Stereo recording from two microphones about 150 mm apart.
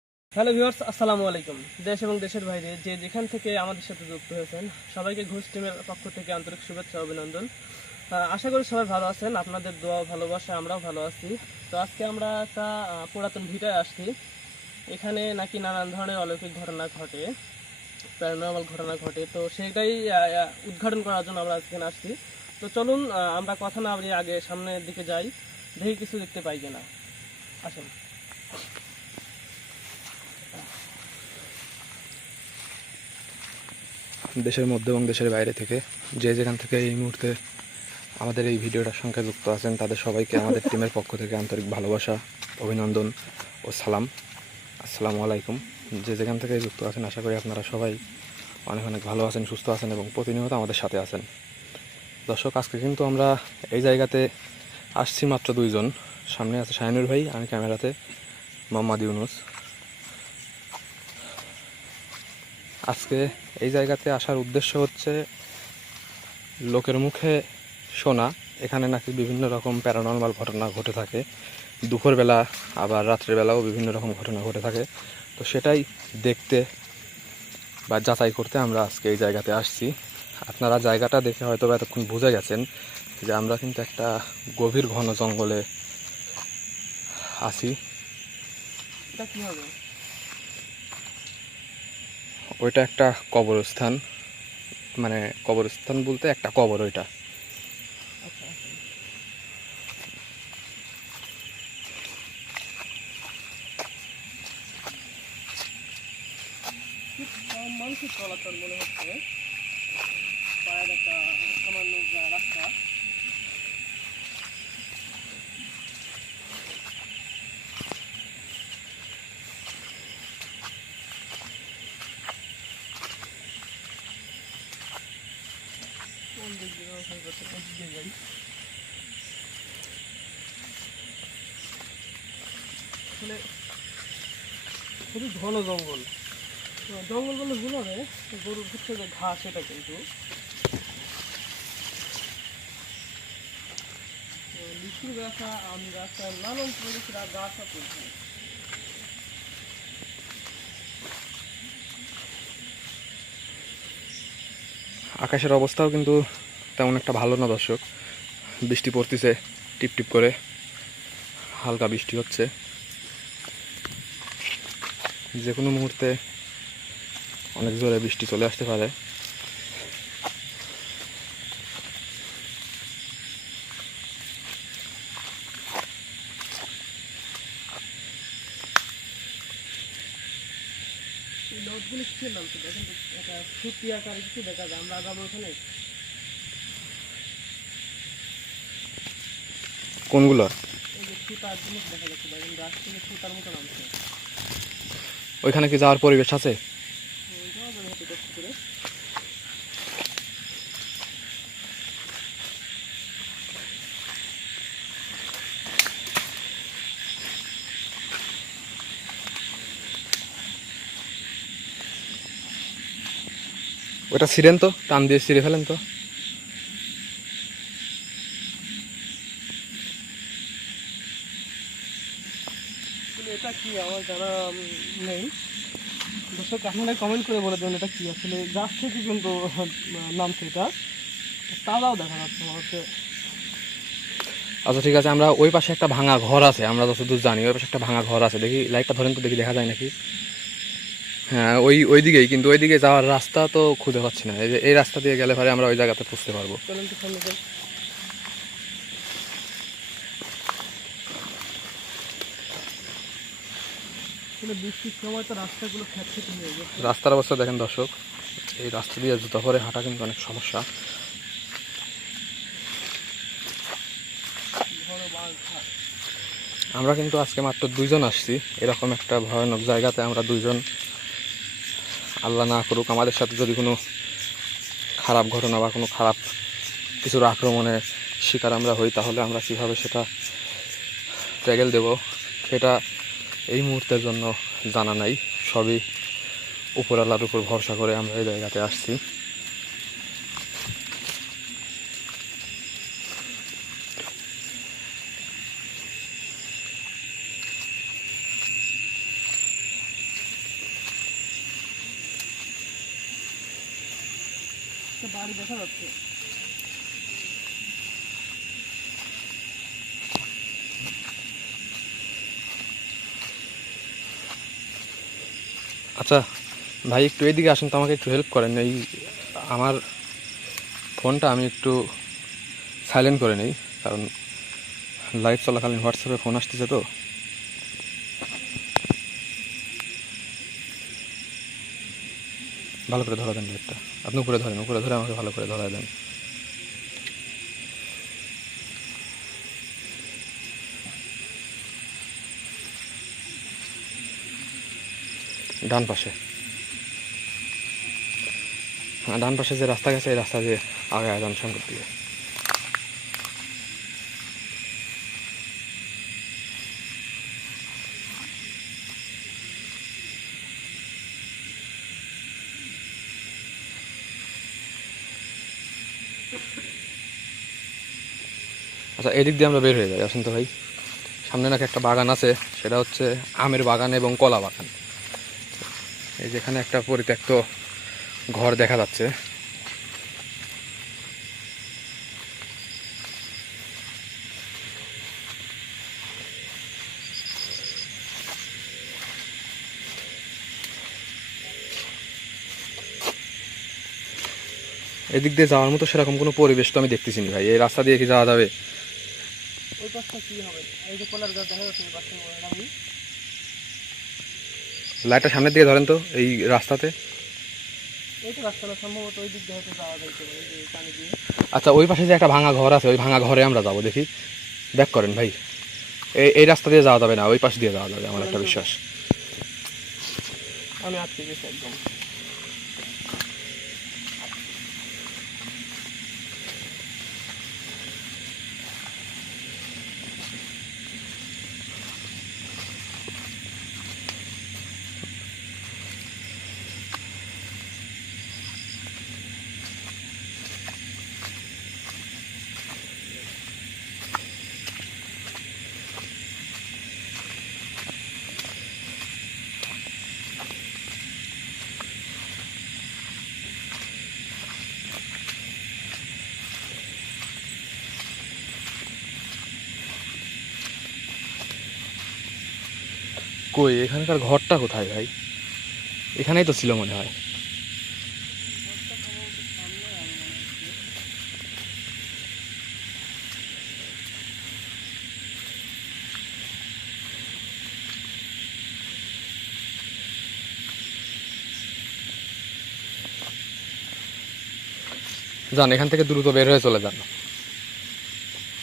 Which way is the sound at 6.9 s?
15° left (ahead or behind).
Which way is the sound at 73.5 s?
10° right (ahead or behind).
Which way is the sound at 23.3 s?
30° left (ahead or behind).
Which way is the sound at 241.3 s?
Centre (ahead or behind).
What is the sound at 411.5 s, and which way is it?
Speech, 5° right (ahead or behind).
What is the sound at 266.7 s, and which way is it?
Speech, 5° left (ahead or behind).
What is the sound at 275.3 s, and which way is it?
Speech, 10° left (ahead or behind).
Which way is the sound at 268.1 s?
20° left (ahead or behind).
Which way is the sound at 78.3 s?
10° right (ahead or behind).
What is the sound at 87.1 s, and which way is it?
Cricket, 5° right (ahead or behind).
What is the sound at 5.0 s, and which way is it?
Speech, 25° left (ahead or behind).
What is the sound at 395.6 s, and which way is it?
Speech, 5° left (ahead or behind).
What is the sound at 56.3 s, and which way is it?
Speech, 10° right (ahead or behind).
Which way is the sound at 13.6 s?
30° left (ahead or behind).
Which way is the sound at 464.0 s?
Centre (ahead or behind).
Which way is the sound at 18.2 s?
20° left (ahead or behind).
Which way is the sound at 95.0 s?
10° right (ahead or behind).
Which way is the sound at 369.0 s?
15° left (ahead or behind).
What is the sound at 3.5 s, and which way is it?
Speech, 35° left (ahead or behind).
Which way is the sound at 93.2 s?
20° right (ahead or behind).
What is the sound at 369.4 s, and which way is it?
A man's voice, centre (ahead or behind).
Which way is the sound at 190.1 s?
Centre (ahead or behind).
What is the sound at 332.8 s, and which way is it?
A man's voice, centre (ahead or behind).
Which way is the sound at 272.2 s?
Centre (ahead or behind).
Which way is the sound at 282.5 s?
Centre (ahead or behind).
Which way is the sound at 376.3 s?
5° right (ahead or behind).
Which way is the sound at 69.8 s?
5° right (ahead or behind).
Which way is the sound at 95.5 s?
20° right (ahead or behind).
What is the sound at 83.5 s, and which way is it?
Speech, 10° right (ahead or behind).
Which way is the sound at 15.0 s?
25° left (ahead or behind).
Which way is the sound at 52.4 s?
10° right (ahead or behind).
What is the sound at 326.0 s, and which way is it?
A man's voice, 5° right (ahead or behind).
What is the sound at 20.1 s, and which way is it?
Speech, 30° left (ahead or behind).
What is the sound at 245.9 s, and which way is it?
Speech, centre (ahead or behind).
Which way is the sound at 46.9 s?
20° right (ahead or behind).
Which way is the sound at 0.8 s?
15° left (ahead or behind).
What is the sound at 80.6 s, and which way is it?
Speech, 10° right (ahead or behind).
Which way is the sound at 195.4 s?
5° left (ahead or behind).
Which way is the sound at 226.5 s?
5° left (ahead or behind).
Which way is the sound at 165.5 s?
Centre (ahead or behind).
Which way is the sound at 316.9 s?
10° left (ahead or behind).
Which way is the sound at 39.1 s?
10° right (ahead or behind).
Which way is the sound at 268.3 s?
Centre (ahead or behind).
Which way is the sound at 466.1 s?
5° right (ahead or behind).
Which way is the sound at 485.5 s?
10° left (ahead or behind).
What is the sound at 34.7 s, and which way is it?
Speech, 20° right (ahead or behind).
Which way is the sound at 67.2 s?
Centre (ahead or behind).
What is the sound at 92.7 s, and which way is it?
Speech, centre (ahead or behind).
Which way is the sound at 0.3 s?
35° left (ahead or behind).